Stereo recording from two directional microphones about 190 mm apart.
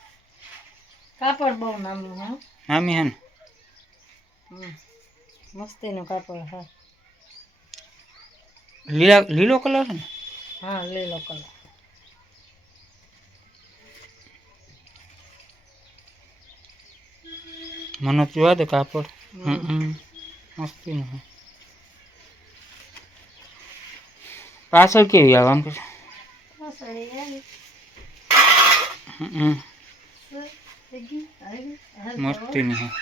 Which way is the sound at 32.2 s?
Centre (ahead or behind).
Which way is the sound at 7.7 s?
Centre (ahead or behind).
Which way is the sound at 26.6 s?
15° left (ahead or behind).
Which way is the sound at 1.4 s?
25° left (ahead or behind).